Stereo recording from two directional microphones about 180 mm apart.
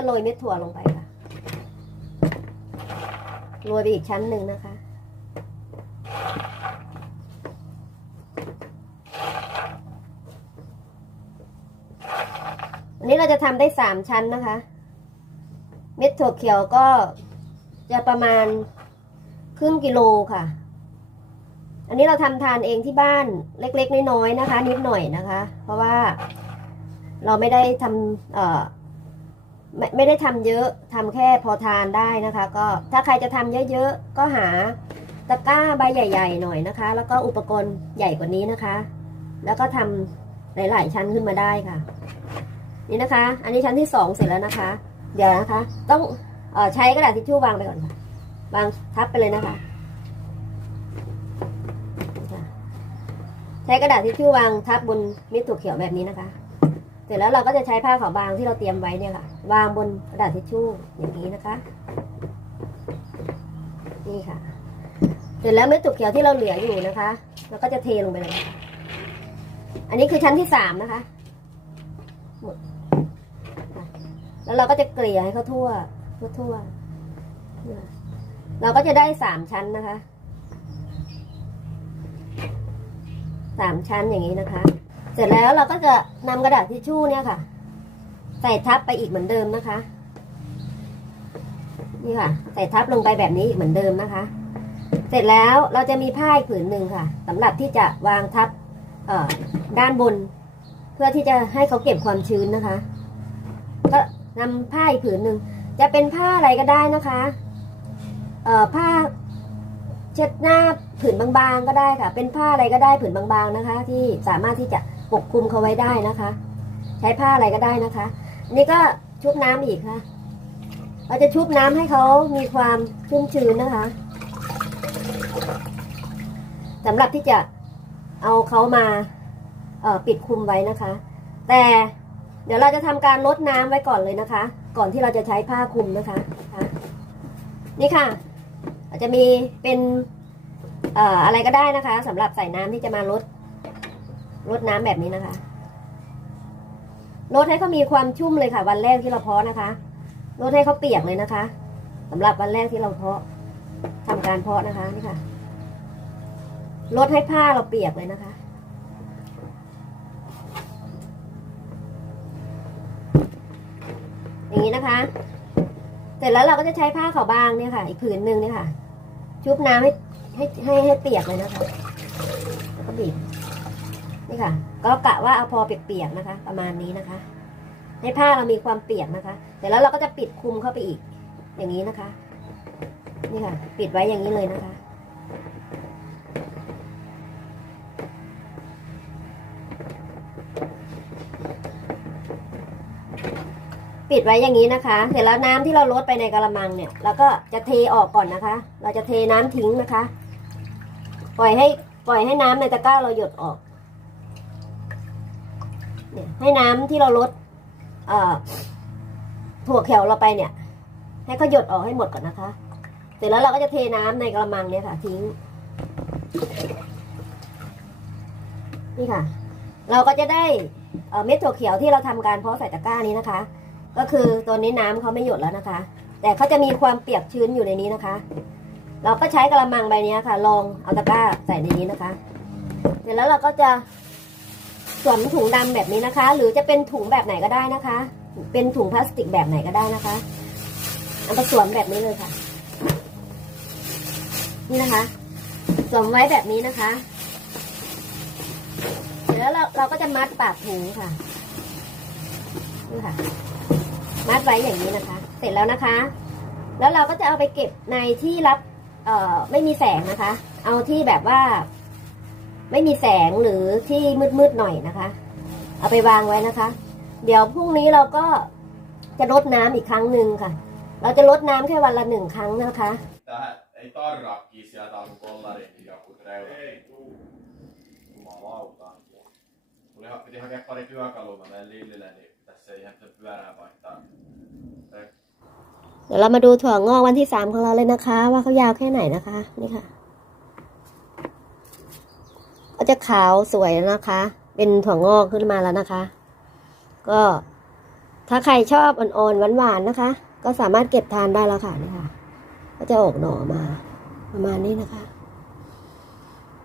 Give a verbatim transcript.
โรยเม็ดถั่วลงไปค่ะโรยไปอีกชั้นหนึ่งนะคะอันนี้เราจะทำได้สามชั้นนะคะเม็ดถั่วเขียวก็จะประมาณครึ่งกิโลค่ะอันนี้เราทำทานเองที่บ้านเล็กๆน้อยๆนะคะนิดหน่อยนะคะเพราะว่าเราไม่ได้ทำเอ่อไม่ไม่ได้ทำเยอะทำแค่พอทานได้นะคะก็ถ้าใครจะทำเยอะๆก็หาตะกร้าใบใหญ่ๆหน่อยนะคะแล้วก็อุปกรณ์ใหญ่กว่านี้นะคะแล้วก็ทำหลายๆชั้นขึ้นมาได้ค่ะนี่นะคะอันนี้ชั้นที่สองเสร็จแล้วนะคะเดี๋ยวนะคะต้องเอ่อใช้กระดาษทิชชู่วางไปก่อนค่ะวางทับไปเลยนะคะใช้กระดาษทิชชู่วางทับบนเม็ดถั่วเขียวแบบนี้นะคะเสร็จแล้วเราก็จะใช้ผ้าขาวบางที่เราเตรียมไว้เนี่ยค่ะวางบนกระดาษทิชชู่อย่างนี้นะคะนี่ค่ะเสร็จแล้วเม็ดถั่วเขียวที่เราเหลืออยู่นะคะเราก็จะเทลงไปเลยนะคะอันนี้คือชั้นที่สามนะคะหมดแล้วเราก็จะเกลี่ยให้เขาทั่วทั่วทั่วเราก็จะได้สามชั้นนะคะสามชั้นอย่างนี้นะคะเสร็จแล้วเราก็จะนำกระดาษทิชชู่เนี่ยค่ะใส่ทับไปอีกเหมือนเดิมนะคะนี่ค่ะใส่ทับลงไปแบบนี้อีกเหมือนเดิมนะคะเสร็จแล้วเราจะมีผ้าอีกผืนหนึ่งค่ะสำหรับที่จะวางทับเอ่อด้านบนเพื่อที่จะให้เขาเก็บความชื้นนะคะก็นำผ้าอีกผืนหนึ่งจะเป็นผ้าอะไรก็ได้นะคะเอ่อผ้าเช็ดหน้าผืนบางๆก็ได้ค่ะเป็นผ้าอะไรก็ได้ผืนบางๆนะคะที่สามารถที่จะปกคลุมเขาไว้ได้นะคะใช้ผ้าอะไรก็ได้นะคะนี่ก็ชุบน้ำอีกค่ะเราจะชุบน้ำให้เขามีความชุ่มชื้นนะคะสำหรับที่จะเอาเขามาเอ่อปิดคลุมไว้นะคะแต่เดี๋ยวเราจะทำการลดน้ำไว้ก่อนเลยนะคะก่อนที่เราจะใช้ผ้าคลุมนะคะนี่ค่ะอาจจะมีเป็นเอ่ออะไรก็ได้นะคะสำหรับใส่น้ำที่จะมาลดลดน้ำแบบนี้นะคะลดให้เขามีความชุ่มเลยค่ะวันแรกที่เราเพาะนะคะลดให้เขาเปียกเลยนะคะสำหรับวันแรกที่เราเพาะทำการเพาะนะคะนี่ค่ะลดให้ผ้าเราเปียกเลยนะคะ อย่างนี้นะคะเสร็จแล้วเราก็จะใช้ผ้าขาวบางเนี่ยค่ะอีกผืนหนึ่งเนี่ยค่ะชุบน้ำให้ให้ให้ให้เปียกเลยนะคะแล้วก็บีบนี่ค่ะก็กะว่าเอาพอเปียกๆนะคะประมาณนี้นะคะให้ผ้าเรามีความเปียกนะคะเสร็จแล้วเราก็จะปิดคลุมเข้าไปอีกอย่างนี้นะคะนี่ค่ะปิดไว้อย่างนี้เลยนะคะปิดไว้อย่างนี้นะคะเสร็จแล้วน้ำที่เราลดไปในกระมังเนี่ยเราก็จะเทออกก่อนนะคะเราจะเทน้ำทิ้งนะคะปล่อยให้ปล่อยให้น้ำในตะกร้าเราหยดออกเนี่ยให้น้ำที่เราลดเอ่อถั่วเขียวเราไปเนี่ยให้เขาหยดออกให้หมดก่อนนะคะเสร็จแล้วเราก็จะเทน้ำในกระมังเนี่ยค่ะทิ้งนี่ค่ะเราก็จะได้เอ่อเม็ดถั่วเขียวที่เราทำการเพาะใส่ตะกร้านี้นะคะก็คือตัวนี้น้ำเขาไม่หยดแล้วนะคะแต่เขาจะมีความเปียกชื้นอยู่ในนี้นะคะเราก็ใช้กระมังใบนี้ค่ะลองเอาตะกร้าใส่ในนี้นะคะเสร็จแล้วเราก็จะสวมถุงดำแบบนี้นะคะหรือจะเป็นถุงแบบไหนก็ได้นะคะเป็นถุงพลาสติกแบบไหนก็ได้นะคะเอาไปสวมแบบนี้เลยค่ะนี่นะคะสวมไว้แบบนี้นะคะเสร็จแล้วเราเราก็จะมัดปากถุงค่ะนี่ค่ะมัดไว้อย่างนี้นะคะเสร็จแล้วนะคะแล้วเราก็จะเอาไปเก็บในที่รับเอ่อไม่มีแสงนะคะเอาที่แบบว่าไม่มีแสงหรือที่มืดๆหน่อยนะคะเอาไปวางไว้นะคะเดี๋ยวพรุ่งนี้เราก็จะรดน้ำอีกครั้งหนึ่งค่ะเราจะรดน้ำแค่วันละหนึ่งครั้งนะคะei tarraakin sieltä alku kollarin joku treura. Ei tuu. Jumalauta. Tuli, piti hakea pari työkalua mä menen Lillille, niin tässä ei ihan pyörää vaihtaa. เดี๋ยวเรามาดูถั่วงอกวันที่สามของเราเลยนะคะว่าเขายาวแค่ไหนนะคะนี่ค่ะก็จะขาวสวยนะคะเป็นถั่วงอกขึ้นมาแล้วนะคะก็ถ้าใครชอบอ่อนๆหวานๆนะคะก็สามารถเก็บทานได้แล้วค่ะนี่ค่ะก็จะออกหน่อมาประมาณนี้นะคะ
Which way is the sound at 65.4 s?
20° left (ahead or behind).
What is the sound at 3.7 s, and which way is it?
A woman's voice, 20° left (ahead or behind).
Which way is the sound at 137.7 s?
20° left (ahead or behind).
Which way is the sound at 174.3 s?
20° left (ahead or behind).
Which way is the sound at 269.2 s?
15° left (ahead or behind).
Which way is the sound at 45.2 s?
20° left (ahead or behind).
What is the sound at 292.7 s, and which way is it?
Speech, 20° right (ahead or behind).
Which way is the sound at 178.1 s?
20° left (ahead or behind).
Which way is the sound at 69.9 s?
20° left (ahead or behind).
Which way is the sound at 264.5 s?
20° left (ahead or behind).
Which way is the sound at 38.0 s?
25° left (ahead or behind).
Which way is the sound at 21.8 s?
25° left (ahead or behind).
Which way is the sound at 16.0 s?
20° left (ahead or behind).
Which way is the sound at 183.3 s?
20° left (ahead or behind).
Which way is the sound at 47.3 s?
20° left (ahead or behind).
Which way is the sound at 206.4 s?
20° left (ahead or behind).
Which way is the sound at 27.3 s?
20° left (ahead or behind).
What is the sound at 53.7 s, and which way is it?
A woman's voice, 20° left (ahead or behind).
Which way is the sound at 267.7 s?
15° left (ahead or behind).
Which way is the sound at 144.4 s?
20° left (ahead or behind).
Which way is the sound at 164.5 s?
20° left (ahead or behind).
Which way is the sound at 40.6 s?
25° left (ahead or behind).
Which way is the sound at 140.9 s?
20° left (ahead or behind).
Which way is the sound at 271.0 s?
15° left (ahead or behind).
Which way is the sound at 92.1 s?
20° left (ahead or behind).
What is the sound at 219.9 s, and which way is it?
A woman's voice, 20° left (ahead or behind).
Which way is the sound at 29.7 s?
20° left (ahead or behind).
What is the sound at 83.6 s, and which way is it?
A woman's voice, 25° left (ahead or behind).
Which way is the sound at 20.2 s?
20° left (ahead or behind).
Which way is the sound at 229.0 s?
25° left (ahead or behind).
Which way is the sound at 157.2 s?
25° left (ahead or behind).